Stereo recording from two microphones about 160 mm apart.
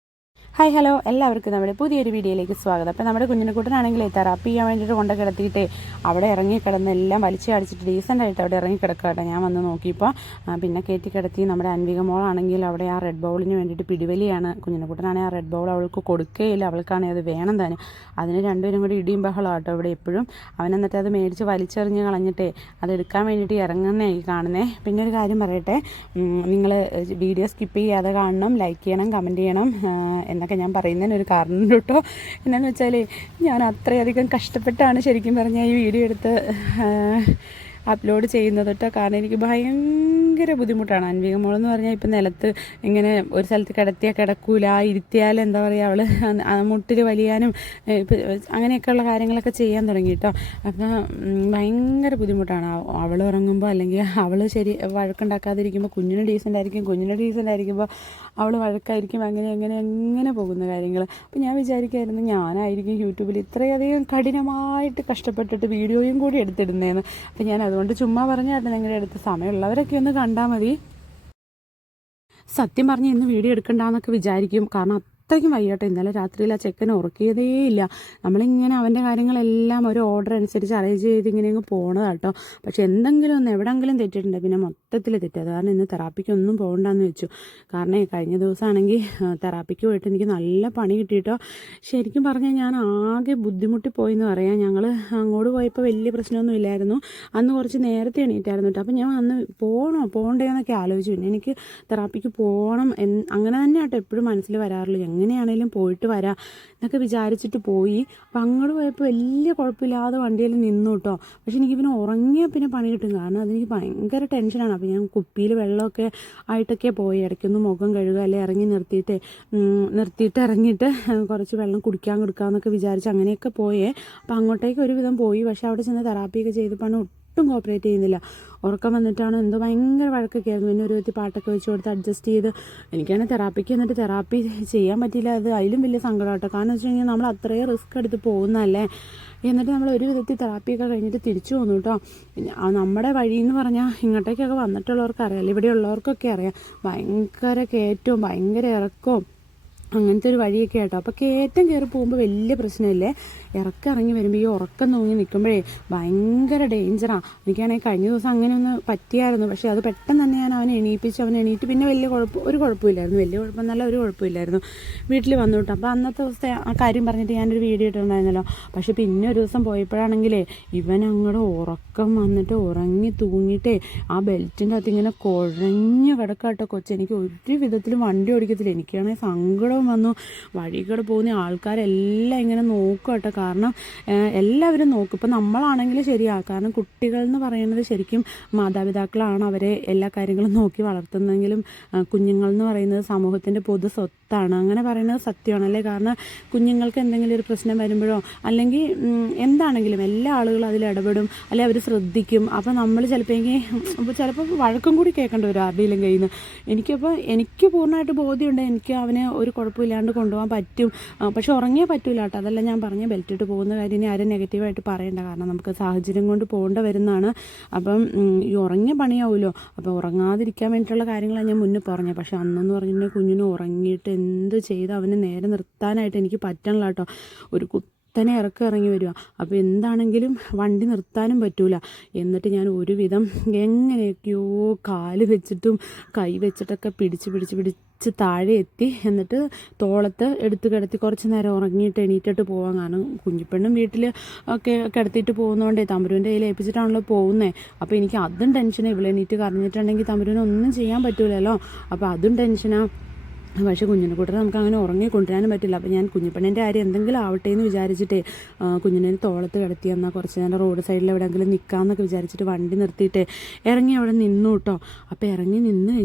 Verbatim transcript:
Hi hello എല്ലാവർക്കും നമ്മുടെ പുതിയൊരു വീഡിയോയിലേക്ക് സ്വാഗതം. അപ്പോൾ നമ്മുടെ കുഞ്ഞിനെക്കൂട്ടനാണെങ്കിൽ തെറാപ്പി ചെയ്യാൻ വേണ്ടിയിട്ട് കൊണ്ട് കിടത്തിയിട്ട് അവിടെ ഇറങ്ങി കിടന്ന് എല്ലാം വലിച്ചു അടിച്ചിട്ട് ഡീസൻ്റായിട്ട് അവിടെ ഇറങ്ങി കിടക്കാട്ടെ. ഞാൻ വന്ന് നോക്കിയപ്പോൾ പിന്നെ കയറ്റി കിടത്തി. നമ്മുടെ അൻവിക മോളാണെങ്കിൽ അവിടെ ആ റെഡ് ബൗളിന് വേണ്ടിയിട്ട് പിടിവലിയാണ്. കുഞ്ഞിനെക്കൂട്ടനാണെങ്കിൽ ആ റെഡ് ബൗൾ അവൾക്ക് കൊടുക്കുകയില്ല, അവൾക്കാണെങ്കിൽ അത് വേണം തന്നെ. അതിന് രണ്ടുപേരും കൂടി ഇടിയും ബഹളമാട്ടോ ഇവിടെ എപ്പോഴും. അവൻ എന്നിട്ട് അത് മേടിച്ച് വലിച്ചെറിഞ്ഞ് കളഞ്ഞിട്ടേ അതെടുക്കാൻ വേണ്ടിയിട്ട് ഇറങ്ങുന്നേ കാണുന്നേ. പിന്നെ ഒരു കാര്യം പറയട്ടെ, നിങ്ങൾ വീഡിയോ സ്കിപ്പ് ചെയ്യാതെ കാണണം, ലൈക്ക് ചെയ്യണം, കമൻറ്റ് ചെയ്യണം എന്നൊക്കെ ഞാൻ പറയുന്നതിന് ഒരു കാരണം കേട്ടോ. എന്നാന്ന് വെച്ചാൽ ഞാൻ അത്രയധികം കഷ്ടപ്പെട്ടാണ് ശരിക്കും പറഞ്ഞാൽ ഈ വീഡിയോ എടുത്ത് അപ്ലോഡ് ചെയ്യുന്നത് കേട്ടോ. കാരണം എനിക്ക് ഭയങ്കര ബുദ്ധിമുട്ടാണ്. അൻവിക മോളെന്ന് പറഞ്ഞാൽ ഇപ്പം നിലത്ത് ഇങ്ങനെ ഒരു സ്ഥലത്ത് കിടത്തിയാൽ കിടക്കൂല, ഇരുത്തിയാൽ എന്താ പറയുക അവൾ മുട്ടിൽ വലിയാനും ഇപ്പം അങ്ങനെയൊക്കെയുള്ള കാര്യങ്ങളൊക്കെ ചെയ്യാൻ തുടങ്ങി കേട്ടോ. അപ്പം ഭയങ്കര ബുദ്ധിമുട്ടാണ്. അവൾ ഉറങ്ങുമ്പോൾ അല്ലെങ്കിൽ അവൾ ശരി വഴക്കുണ്ടാക്കാതിരിക്കുമ്പോൾ കുഞ്ഞിന് ഡീസൻ്റ് ആയിരിക്കും, കുഞ്ഞിന് ഡീസൻ്റ് ആയിരിക്കുമ്പോൾ അവൾ വഴക്കായിരിക്കും. അങ്ങനെ അങ്ങനെ അങ്ങനെ പോകുന്ന കാര്യങ്ങൾ. അപ്പം ഞാൻ വിചാരിക്കുമായിരുന്നു ഞാനായിരിക്കും യൂട്യൂബിൽ ഇത്രയധികം കഠിനമായിട്ട് കഷ്ടപ്പെട്ടിട്ട് വീഡിയോയും കൂടി എടുത്തിടുന്നതെന്ന്. അപ്പം ഞാൻ അതുകൊണ്ട് ചുമ്മാ പറഞ്ഞാട്ടെ, നിങ്ങളുടെ അടുത്ത് സമയമുള്ളവരൊക്കെ ഒന്ന് കണ്ടാൽ മതി. സത്യം പറഞ്ഞ് ഇന്ന് വീഡിയോ എടുക്കണ്ടെന്നൊക്കെ വിചാരിക്കും, കാരണം അത്രയ്ക്കും വയ്യാട്ടോ. ഇന്നലെ രാത്രിയിൽ ആ ചെക്കനെ ഉറക്കിയതേ ഇല്ല. നമ്മളിങ്ങനെ അവൻ്റെ കാര്യങ്ങളെല്ലാം ഒരു ഓർഡർ അനുസരിച്ച് അറേഞ്ച് ചെയ്ത് ഇങ്ങനെ അങ്ങ് പോണതാട്ടോ. പക്ഷെ എന്തെങ്കിലും ഒന്ന് എവിടെയെങ്കിലും തെറ്റിട്ടുണ്ട് പിന്നെ മൊത്തത്തിൽ തെറ്റും. അത് കാരണം ഇന്ന് തെറാപ്പിക്കൊന്നും പോകണ്ടെന്ന് വെച്ചു. കാരണം കഴിഞ്ഞ ദിവസമാണെങ്കിൽ തെറാപ്പിക്ക് പോയിട്ട് എനിക്ക് നല്ല പണി കിട്ടിയിട്ടോ. ശരിക്കും പറഞ്ഞാൽ ഞാൻ ആകെ ബുദ്ധിമുട്ടിപ്പോയെന്ന് പറയാം. ഞങ്ങൾ അങ്ങോട്ട് പോയപ്പോൾ വലിയ പ്രശ്നമൊന്നും ഇല്ലായിരുന്നു. അന്ന് കുറച്ച് നേരത്തെ എണീറ്റായിരുന്നു കേട്ടോ. അപ്പം ഞാൻ അന്ന് പോകണോ പോകണ്ടേ എന്നൊക്കെ ആലോചിച്ചു. പിന്നെ എനിക്ക് തെറാപ്പിക്ക് പോകണം എന്ന് അങ്ങനെ തന്നെ കേട്ടോ എപ്പോഴും മനസ്സിൽ വരാറുള്ളൂ. എങ്ങനെയാണേലും പോയിട്ട് വരാം എന്നൊക്കെ വിചാരിച്ചിട്ട് പോയി. അപ്പം അങ്ങോട്ട് പോയപ്പോൾ വലിയ കുഴപ്പമില്ലാതെ വണ്ടിയിൽ നിന്നു കേട്ടോ. പക്ഷെ എനിക്ക് പിന്നെ ഉറങ്ങിയാൽ പിന്നെ പണി കിട്ടും. കാരണം അതെനിക്ക് ഭയങ്കര ടെൻഷനാണ്. അപ്പോൾ ഞാൻ കുപ്പിയിൽ വെള്ളമൊക്കെ ആയിട്ടൊക്കെ പോയി. ഇടയ്ക്കൊന്ന് മുഖം കഴുകുക, അല്ലെങ്കിൽ ഇറങ്ങി നിർത്തിയിട്ട് നിർത്തിയിട്ട് ഇറങ്ങിയിട്ട് കുറച്ച് വെള്ളം കുടിക്കാൻ കൊടുക്കാമെന്നൊക്കെ വിചാരിച്ച് അങ്ങനെയൊക്കെ പോയേ. അപ്പോൾ അങ്ങോട്ടേക്ക് ഒരുവിധം പോയി. പക്ഷെ അവിടെ ചെന്ന് തെറാപ്പിയൊക്കെ ചെയ്തപ്പോൾ ഒട്ടും കോപ്പറേറ്റ് ചെയ്യുന്നില്ല. ഉറക്കം വന്നിട്ടാണ് എന്തോ ഭയങ്കര വഴക്കൊക്കെ ആയിരുന്നു. പിന്നെ ഒരു വ്യക്തി പാട്ടൊക്കെ വെച്ച് കൊടുത്ത് അഡ്ജസ്റ്റ് ചെയ്ത് എനിക്കാണ് തെറാപ്പിക്ക് എന്നിട്ട് തെറാപ്പി ചെയ്യാൻ പറ്റിയില്ല. അത് അതിലും വലിയ സങ്കടം കേട്ടോ. കാരണം വെച്ച് കഴിഞ്ഞാൽ നമ്മൾ അത്രയും റിസ്ക് എടുത്ത് പോകുന്നതല്ലേ. എന്നിട്ട് നമ്മൾ ഒരു വിധത്തിൽ തെറാപ്പിയൊക്കെ കഴിഞ്ഞിട്ട് തിരിച്ചു പോന്നു കേട്ടോ. പിന്നെ നമ്മുടെ വഴി എന്ന് പറഞ്ഞാൽ ഇങ്ങോട്ടേക്കൊക്കെ വന്നിട്ടുള്ളവർക്ക് അറിയാം, ഇവിടെ ഉള്ളവർക്കൊക്കെ അറിയാം. ഭയങ്കര കയറ്റവും ഭയങ്കര ഇറക്കവും അങ്ങനത്തെ ഒരു വഴിയൊക്കെ ആട്ടോ. അപ്പോൾ കയറ്റം കയറി പോകുമ്പോൾ വലിയ പ്രശ്നമില്ലേ. ഇറക്കം ഇറങ്ങി വരുമ്പോൾ ഈ ഉറക്കം തൂങ്ങി നിൽക്കുമ്പോഴേ ഭയങ്കര ഡേഞ്ചറാണ്. എനിക്കാണെങ്കിൽ കഴിഞ്ഞ ദിവസം അങ്ങനെ ഒന്ന് പറ്റിയായിരുന്നു. പക്ഷേ അത് പെട്ടെന്ന് തന്നെ ഞാൻ അവനെ എണീപ്പിച്ച് അവനെ എണീറ്റ് പിന്നെ വലിയ കുഴപ്പം ഒരു കുഴപ്പമില്ലായിരുന്നു. വലിയ കുഴപ്പം നല്ല ഒരു കുഴപ്പമില്ലായിരുന്നു. വീട്ടിൽ വന്നു കേട്ടോ. അപ്പോൾ അന്നത്തെ ദിവസത്തെ ആ കാര്യം പറഞ്ഞിട്ട് ഞാനൊരു വീഡിയോ ഇട്ടിട്ടുണ്ടായിരുന്നല്ലോ. പക്ഷേ പിന്നെ ഒരു ദിവസം പോയപ്പോഴാണെങ്കിലേ ഇവൻ അങ്ങോട്ട് ഉറക്കം വന്നിട്ട് ഉറങ്ങി തൂങ്ങിയിട്ടേ ആ ബെൽറ്റിൻ്റെ അകത്ത് ഇങ്ങനെ കുഴഞ്ഞു കിടക്കാട്ടോ കൊച്ച്. എനിക്ക് ഒരു വിധത്തിലും വണ്ടി ഓടിക്കത്തില്ല. എനിക്കാണെങ്കിൽ സങ്കടം വന്നു. വഴികൂടെ പോകുന്ന ആൾക്കാരെല്ലാം ഇങ്ങനെ നോക്കും കേട്ടോ. കാരണം എല്ലാവരും നോക്കും. ഇപ്പം നമ്മളാണെങ്കിൽ ശരിയാണ്. കാരണം കുട്ടികൾ എന്ന് പറയുന്നത് ശരിക്കും മാതാപിതാക്കളാണ് അവരെ എല്ലാ കാര്യങ്ങളും നോക്കി വളർത്തുന്നതെങ്കിലും കുഞ്ഞുങ്ങൾ എന്ന് പറയുന്നത് സമൂഹത്തിൻ്റെ പൊതു സ്വത്താണ്. അങ്ങനെ പറയുന്നത് സത്യമാണല്ലേ. കാരണം കുഞ്ഞുങ്ങൾക്ക് എന്തെങ്കിലും ഒരു പ്രശ്നം വരുമ്പോഴോ അല്ലെങ്കിൽ എന്താണെങ്കിലും എല്ലാ ആളുകളും അതിൽ ഇടപെടും, അല്ലെങ്കിൽ അവർ ശ്രദ്ധിക്കും. അപ്പോൾ നമ്മൾ ചിലപ്പോൾ ചിലപ്പോൾ വഴക്കും കൂടി കേൾക്കേണ്ടി വരും ആരുടെയും കയ്യിൽ നിന്ന്. എനിക്കപ്പോൾ എനിക്ക് പൂർണ്ണമായിട്ട് ബോധ്യമുണ്ട് എനിക്ക് അവന് ഒരു കുഴപ്പമില്ലാണ്ട് കൊണ്ടുപോകാൻ പറ്റും. പക്ഷെ ഉറങ്ങിയാൽ പറ്റൂല കേട്ടോ. അതല്ല ഞാൻ പറഞ്ഞ ബെൽറ്റ് ഇട്ട് പോകുന്ന കാര്യം ഇനി ആരും നെഗറ്റീവായിട്ട് പറയണ്ട. കാരണം നമുക്ക് സാഹചര്യം കൊണ്ട് പോകേണ്ട വരുന്നതാണ്. അപ്പം ഈ ഉറങ്ങിയ പണിയാവുമല്ലോ. അപ്പോൾ ഉറങ്ങാതിരിക്കാൻ വേണ്ടിയിട്ടുള്ള കാര്യങ്ങളാണ് ഞാൻ മുന്നേ പറഞ്ഞത്. പക്ഷെ അന്നെന്ന് പറഞ്ഞിട്ടുണ്ടെങ്കിൽ കുഞ്ഞിന് ഉറങ്ങിയിട്ട് എന്ത് ചെയ്ത് അവനെ നേരെ നിർത്താനായിട്ട് എനിക്ക് പറ്റണില്ല കേട്ടോ. ഒരു തന്നെ ഇറക്കം ഇറങ്ങി വരിക. അപ്പോൾ എന്താണെങ്കിലും വണ്ടി നിർത്താനും പറ്റൂല. എന്നിട്ട് ഞാൻ ഒരുവിധം എങ്ങനെയൊക്കെയോ കാല് വെച്ചിട്ടും കൈ വെച്ചിട്ടൊക്കെ പിടിച്ച് പിടിച്ച് പിടിച്ച് താഴെ എത്തി. എന്നിട്ട് തോളത്ത് എടുത്ത് കിടത്തി കുറച്ച് നേരം ഉറങ്ങിയിട്ട് എണീറ്റിട്ട് പോകാൻ. കാരണം കുഞ്ഞിപ്പെണ്ണും വീട്ടിൽ ഒക്കെ കിടത്തിയിട്ട് പോകുന്നതുകൊണ്ടേ തമ്പുരുവിൻ്റെ കയ്യിൽ ഏൽപ്പിച്ചിട്ടാണല്ലോ പോകുന്നത്. അപ്പോൾ എനിക്ക് അതും ടെൻഷനാണ്. ഇവിടെ എണീറ്റ് കറഞ്ഞിട്ടുണ്ടെങ്കിൽ തമ്പുരുവിനൊന്നും ചെയ്യാൻ പറ്റൂലല്ലോ. അപ്പോൾ അതും ടെൻഷനാണ്. പക്ഷേ കുഞ്ഞിനെ കൂട്ടരെ നമുക്ക് അങ്ങനെ ഉറങ്ങി കൊണ്ടുവരാനും പറ്റില്ല. അപ്പോൾ ഞാൻ കുഞ്ഞിപ്പെണ്ണിൻ്റെ കാര്യം എന്തെങ്കിലും ആവട്ടെ എന്ന് വിചാരിച്ചിട്ടേ കുഞ്ഞിനെ തോളത്ത് കിടത്തി എന്നാൽ കുറച്ച് നേരം റോഡ് സൈഡിൽ എവിടെയെങ്കിലും നിൽക്കാമെന്നൊക്കെ വിചാരിച്ചിട്ട് വണ്ടി നിർത്തിയിട്ട് ഇറങ്ങി അവിടെ നിന്നു കേട്ടോ. അപ്പോൾ ഇറങ്ങി നിന്ന്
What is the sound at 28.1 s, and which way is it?
A woman's voice, 30° left (ahead or behind).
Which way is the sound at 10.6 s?
40° left (ahead or behind).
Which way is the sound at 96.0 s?
Centre (ahead or behind).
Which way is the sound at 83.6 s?
5° left (ahead or behind).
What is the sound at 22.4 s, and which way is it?
Speech, centre (ahead or behind).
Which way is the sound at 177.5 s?
20° left (ahead or behind).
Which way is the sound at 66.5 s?
45° left (ahead or behind).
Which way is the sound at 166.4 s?
5° right (ahead or behind).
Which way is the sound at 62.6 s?
50° left (ahead or behind).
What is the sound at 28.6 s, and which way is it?
A woman's voice, 45° left (ahead or behind).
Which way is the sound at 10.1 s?
15° left (ahead or behind).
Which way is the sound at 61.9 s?
35° left (ahead or behind).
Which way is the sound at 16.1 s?
35° left (ahead or behind).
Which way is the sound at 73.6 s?
10° left (ahead or behind).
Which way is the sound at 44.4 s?
65° left (ahead or behind).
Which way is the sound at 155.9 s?
25° left (ahead or behind).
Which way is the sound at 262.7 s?
10° left (ahead or behind).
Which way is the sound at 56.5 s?
50° left (ahead or behind).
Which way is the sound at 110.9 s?
20° left (ahead or behind).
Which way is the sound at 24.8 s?
30° left (ahead or behind).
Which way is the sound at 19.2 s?
5° left (ahead or behind).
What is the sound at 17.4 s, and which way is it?
Speech, 25° left (ahead or behind).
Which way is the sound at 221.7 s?
15° left (ahead or behind).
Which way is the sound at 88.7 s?
15° left (ahead or behind).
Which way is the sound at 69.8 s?
40° left (ahead or behind).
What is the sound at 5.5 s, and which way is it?
Speech, 35° left (ahead or behind).